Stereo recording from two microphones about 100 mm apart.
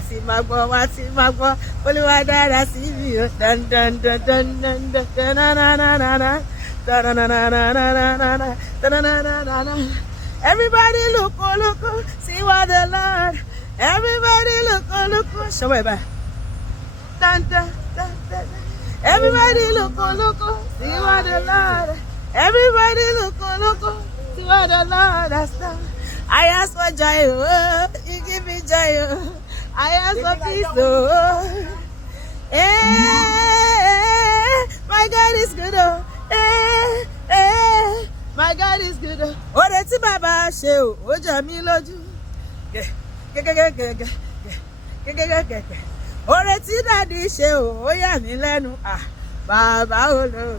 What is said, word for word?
sì máa gbọ́ wá sí máa gbọ́ Olúwa dára sí mi o dan dan dan dan dan dan na na na na na na na na na na na na na. Everybody look oh look oh, see what the Lord. Everybody look oh look oh, show me back. Dan dan dan dan. Everybody look oh look oh, see what the Lord. Everybody look oh look oh, see what the Lord has done. I ask for joy, oh, you give me joy, oh. I ask for peace, oh. Eh, my God is good, oh. Eh, eh, my God is good, oh. Ore tí bàbá ṣe o, ó jọ mí lójú. Ore tí dádì ṣe o, ó yà mí lẹ́nu. Ah, bàbá olóore.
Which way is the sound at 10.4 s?
30° left (ahead or behind).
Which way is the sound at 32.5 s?
35° left (ahead or behind).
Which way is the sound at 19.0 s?
30° left (ahead or behind).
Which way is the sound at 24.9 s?
30° left (ahead or behind).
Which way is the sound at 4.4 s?
40° left (ahead or behind).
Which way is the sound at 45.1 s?
30° left (ahead or behind).